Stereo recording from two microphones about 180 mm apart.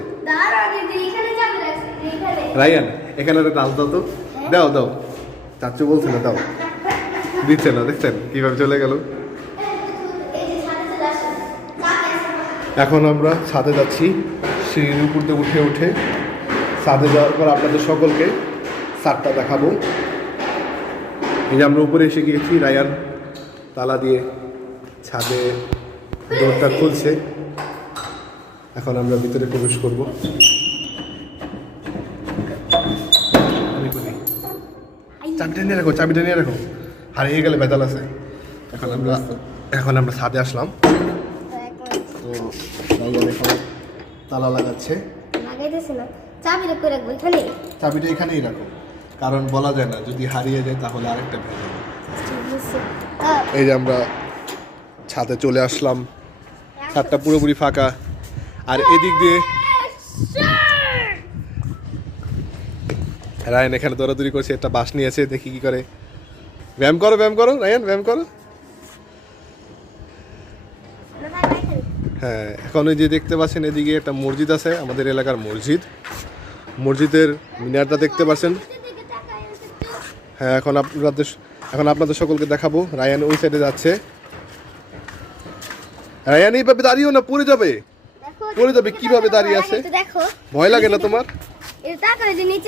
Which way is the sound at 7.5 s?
5° left (ahead or behind).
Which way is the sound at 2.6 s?
10° left (ahead or behind).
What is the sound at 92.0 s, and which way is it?
Speech, 60° right (ahead or behind).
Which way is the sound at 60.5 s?
10° right (ahead or behind).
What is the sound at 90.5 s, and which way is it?
Speech, centre (ahead or behind).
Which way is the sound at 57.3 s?
Centre (ahead or behind).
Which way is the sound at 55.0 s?
Centre (ahead or behind).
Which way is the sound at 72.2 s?
Centre (ahead or behind).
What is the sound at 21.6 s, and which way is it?
A man's voice, 10° left (ahead or behind).